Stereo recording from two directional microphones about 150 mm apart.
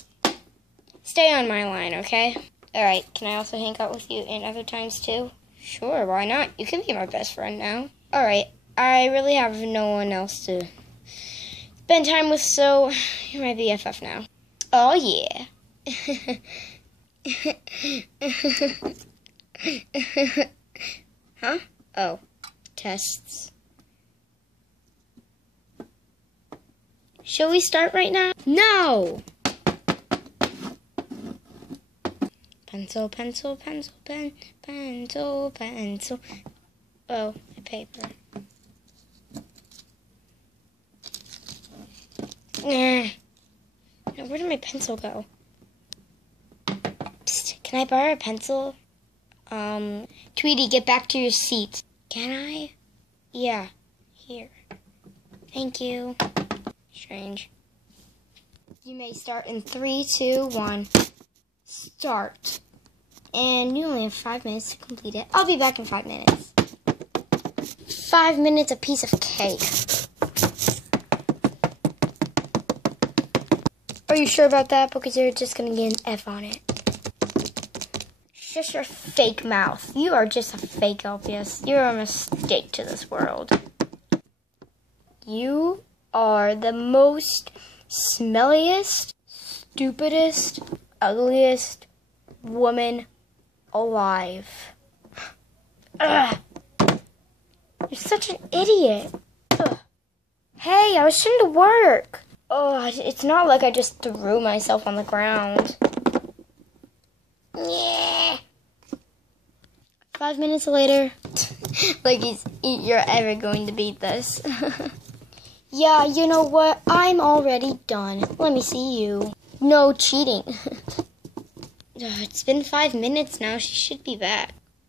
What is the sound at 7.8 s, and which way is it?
Speech, centre (ahead or behind).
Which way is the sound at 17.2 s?
5° right (ahead or behind).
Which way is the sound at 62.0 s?
20° left (ahead or behind).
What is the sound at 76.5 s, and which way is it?
Typing, 15° right (ahead or behind).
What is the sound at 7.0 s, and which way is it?
A woman's voice, 20° left (ahead or behind).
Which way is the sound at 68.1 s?
20° left (ahead or behind).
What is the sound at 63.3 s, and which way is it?
Speech, 15° left (ahead or behind).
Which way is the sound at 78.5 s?
10° left (ahead or behind).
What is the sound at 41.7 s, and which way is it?
Keys jangling, 35° right (ahead or behind).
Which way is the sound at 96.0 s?
5° left (ahead or behind).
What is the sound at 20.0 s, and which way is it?
Speech, 5° right (ahead or behind).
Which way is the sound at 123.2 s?
5° right (ahead or behind).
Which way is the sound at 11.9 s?
5° left (ahead or behind).